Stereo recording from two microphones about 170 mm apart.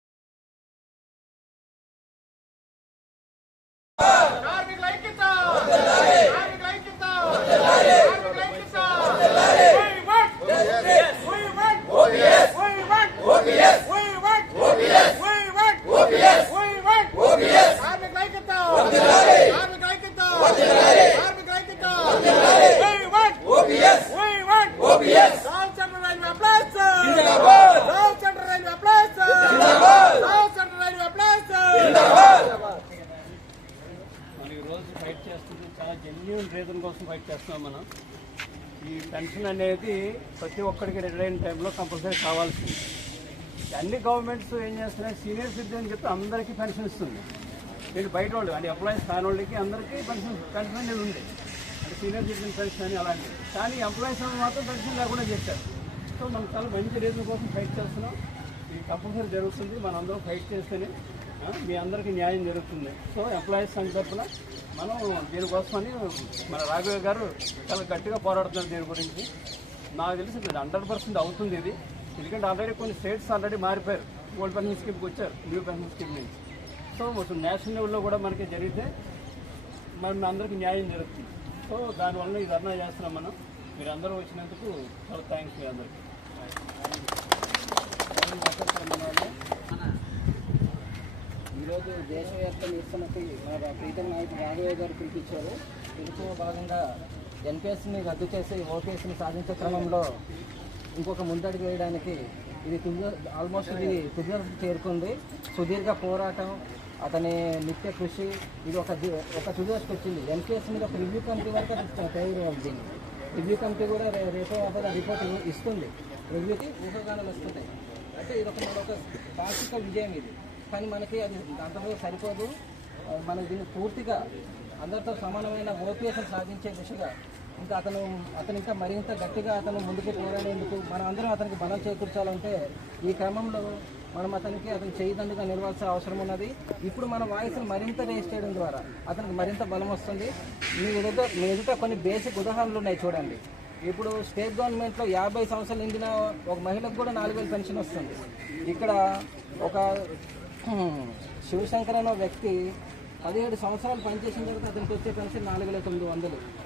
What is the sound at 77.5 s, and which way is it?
Speech, 35° right (ahead or behind).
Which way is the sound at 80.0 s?
50° right (ahead or behind).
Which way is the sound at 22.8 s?
5° right (ahead or behind).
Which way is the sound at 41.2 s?
Centre (ahead or behind).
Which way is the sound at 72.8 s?
15° right (ahead or behind).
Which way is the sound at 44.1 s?
10° right (ahead or behind).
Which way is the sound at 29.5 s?
10° left (ahead or behind).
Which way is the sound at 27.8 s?
20° right (ahead or behind).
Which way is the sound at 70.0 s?
5° right (ahead or behind).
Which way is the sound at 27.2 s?
10° left (ahead or behind).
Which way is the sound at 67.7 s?
Centre (ahead or behind).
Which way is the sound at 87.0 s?
Centre (ahead or behind).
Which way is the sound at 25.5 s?
15° right (ahead or behind).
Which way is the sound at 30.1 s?
25° right (ahead or behind).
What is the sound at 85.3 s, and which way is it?
Speech, 40° right (ahead or behind).